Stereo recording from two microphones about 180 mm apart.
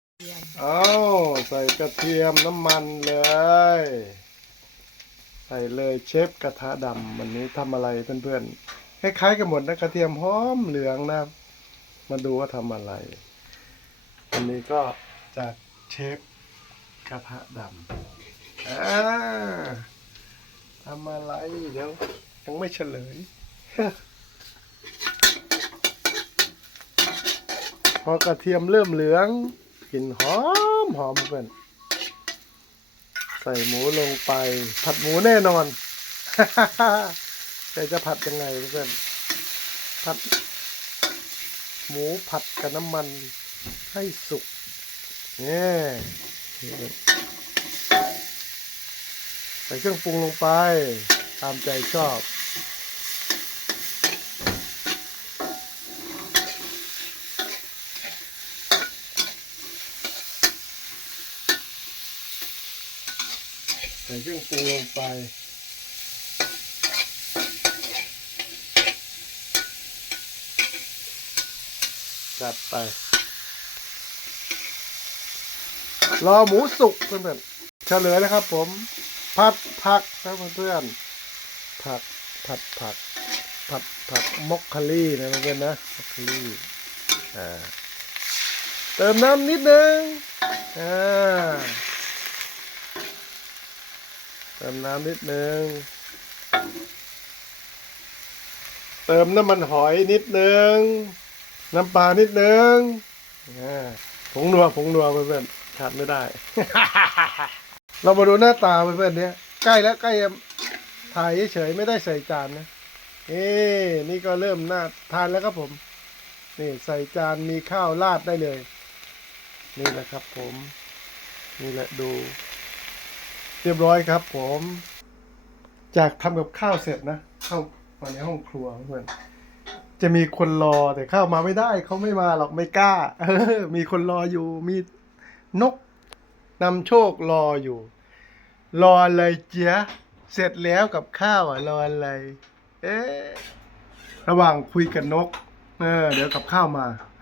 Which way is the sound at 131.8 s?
10° right (ahead or behind).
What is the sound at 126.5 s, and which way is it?
Speech, centre (ahead or behind).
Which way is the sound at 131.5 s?
20° right (ahead or behind).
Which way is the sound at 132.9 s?
5° right (ahead or behind).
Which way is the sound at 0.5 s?
25° left (ahead or behind).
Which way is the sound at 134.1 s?
Centre (ahead or behind).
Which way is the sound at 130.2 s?
20° right (ahead or behind).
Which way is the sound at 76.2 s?
5° left (ahead or behind).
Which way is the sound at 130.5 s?
10° right (ahead or behind).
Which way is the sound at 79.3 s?
15° left (ahead or behind).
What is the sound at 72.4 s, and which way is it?
Stir, centre (ahead or behind).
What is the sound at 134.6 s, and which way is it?
Speech, 15° right (ahead or behind).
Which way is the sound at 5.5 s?
25° left (ahead or behind).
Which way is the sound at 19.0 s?
10° right (ahead or behind).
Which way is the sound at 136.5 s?
10° right (ahead or behind).